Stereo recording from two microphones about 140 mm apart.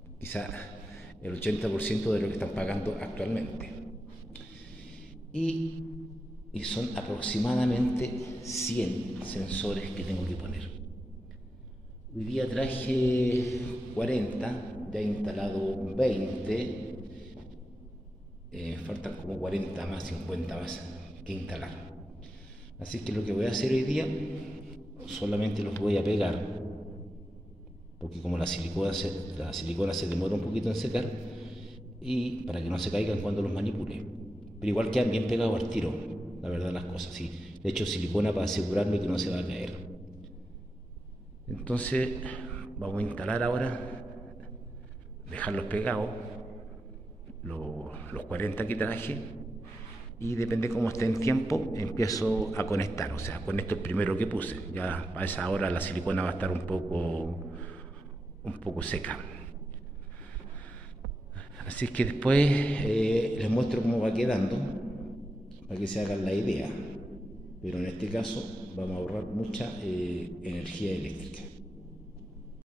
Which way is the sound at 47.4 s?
10° left (ahead or behind).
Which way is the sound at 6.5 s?
5° left (ahead or behind).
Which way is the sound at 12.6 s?
10° left (ahead or behind).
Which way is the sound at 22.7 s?
Centre (ahead or behind).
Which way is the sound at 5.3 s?
10° left (ahead or behind).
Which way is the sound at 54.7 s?
10° left (ahead or behind).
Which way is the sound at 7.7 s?
20° left (ahead or behind).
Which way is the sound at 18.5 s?
5° left (ahead or behind).